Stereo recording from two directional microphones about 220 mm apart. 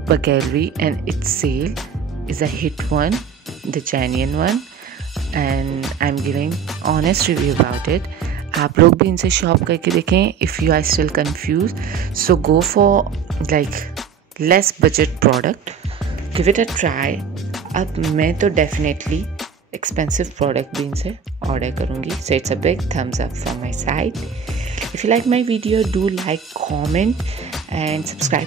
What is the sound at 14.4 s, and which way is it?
Speech, 45° right (ahead or behind).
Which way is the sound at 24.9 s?
30° right (ahead or behind).